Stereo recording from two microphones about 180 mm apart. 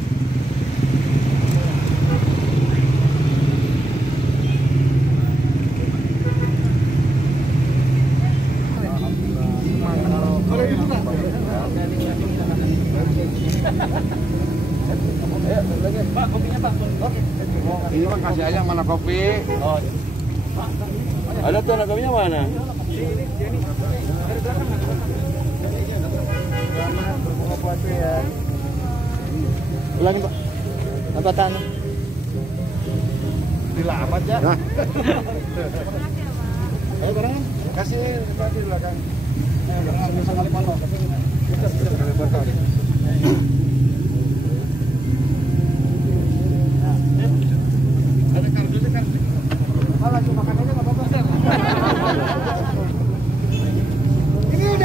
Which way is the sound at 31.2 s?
30° right (ahead or behind).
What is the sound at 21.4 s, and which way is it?
Speech, 30° left (ahead or behind).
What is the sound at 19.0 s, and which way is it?
Speech, 5° left (ahead or behind).